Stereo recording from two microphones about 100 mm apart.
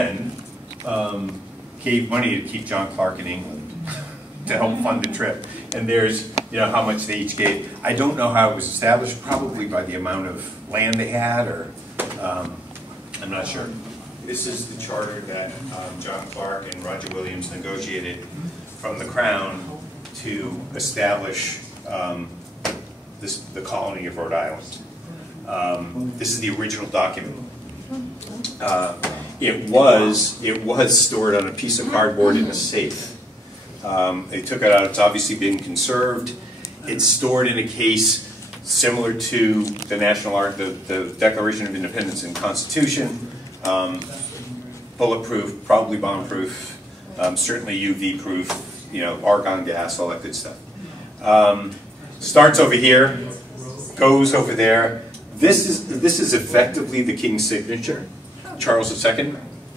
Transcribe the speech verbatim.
And um, gave money to keep John Clark in England to help fund the trip. And there's, you know, how much they each gave. I don't know how it was established, probably by the amount of land they had, or um, I'm not sure. This is the charter that um, John Clark and Roger Williams negotiated from the Crown to establish um, this, the colony of Rhode Island. Um, this is the original document. Uh, it was it was stored on a piece of cardboard in a safe. Um, they took it out. It's obviously been conserved. It's stored in a case similar to the National Art, the, the Declaration of Independence and Constitution. Um, bulletproof, probably bomb-proof, um, certainly U V-proof. You know, argon gas, all that good stuff. Um, starts over here, goes over there. This is this is effectively the King's signature, Charles the Second.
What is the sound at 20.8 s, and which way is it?
A man's voice, centre (ahead or behind).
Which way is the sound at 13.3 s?
10° right (ahead or behind).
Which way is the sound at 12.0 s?
15° right (ahead or behind).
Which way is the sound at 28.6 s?
15° left (ahead or behind).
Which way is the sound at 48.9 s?
5° right (ahead or behind).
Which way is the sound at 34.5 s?
15° left (ahead or behind).